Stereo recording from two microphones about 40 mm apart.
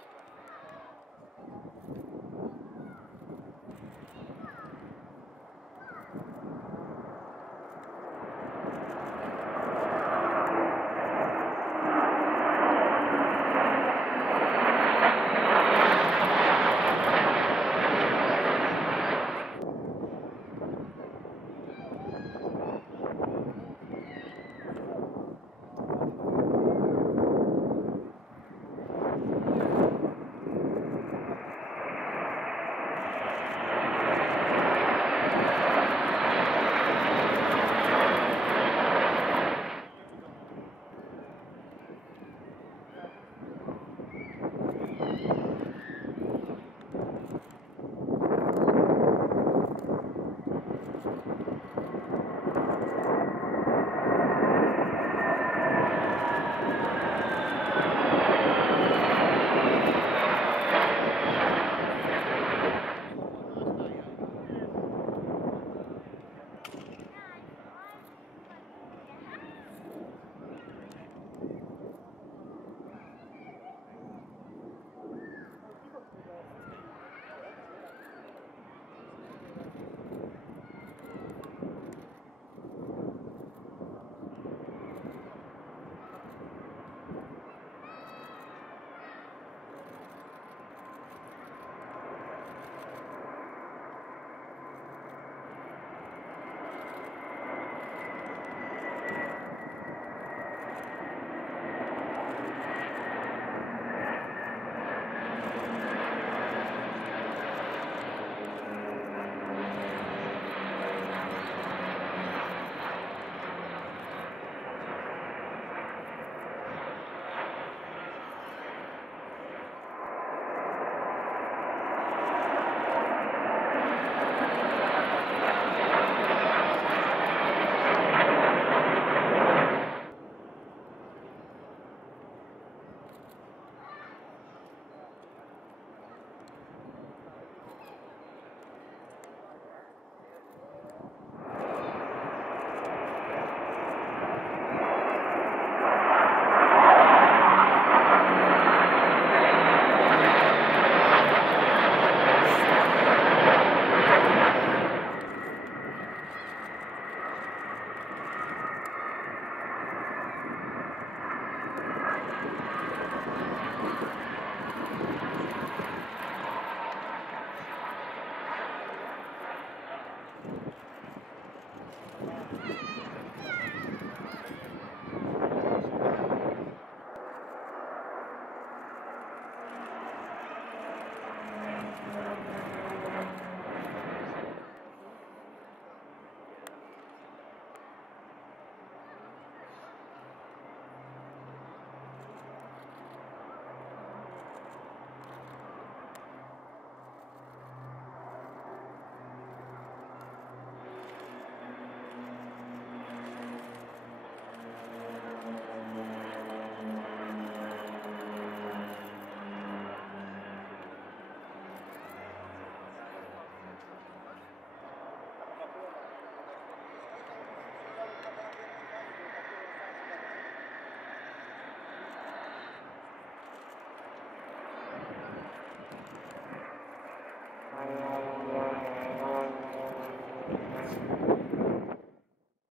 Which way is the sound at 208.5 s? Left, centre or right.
Centre.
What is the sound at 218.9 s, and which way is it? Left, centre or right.
Vehicle, centre.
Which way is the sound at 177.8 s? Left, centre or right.
Centre.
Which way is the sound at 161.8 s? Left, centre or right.
Centre.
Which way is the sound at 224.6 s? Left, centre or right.
Centre.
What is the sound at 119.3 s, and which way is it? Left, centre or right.
Aircraft, centre.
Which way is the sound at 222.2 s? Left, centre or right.
Centre.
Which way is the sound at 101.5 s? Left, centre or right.
Centre.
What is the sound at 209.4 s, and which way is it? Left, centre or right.
Vehicle, centre.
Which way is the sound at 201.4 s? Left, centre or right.
Centre.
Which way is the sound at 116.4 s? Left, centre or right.
Centre.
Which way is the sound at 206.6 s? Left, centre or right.
Centre.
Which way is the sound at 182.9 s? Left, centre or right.
Right.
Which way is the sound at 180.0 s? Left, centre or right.
Centre.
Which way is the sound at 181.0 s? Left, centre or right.
Centre.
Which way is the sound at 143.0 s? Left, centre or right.
Centre.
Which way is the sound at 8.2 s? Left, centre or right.
Centre.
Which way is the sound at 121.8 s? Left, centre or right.
Centre.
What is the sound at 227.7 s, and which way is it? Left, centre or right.
Vehicle, centre.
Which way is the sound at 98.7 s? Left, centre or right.
Centre.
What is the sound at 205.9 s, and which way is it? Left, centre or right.
Music, centre.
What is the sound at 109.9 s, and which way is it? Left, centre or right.
Vehicle, centre.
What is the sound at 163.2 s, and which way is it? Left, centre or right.
Vehicle, centre.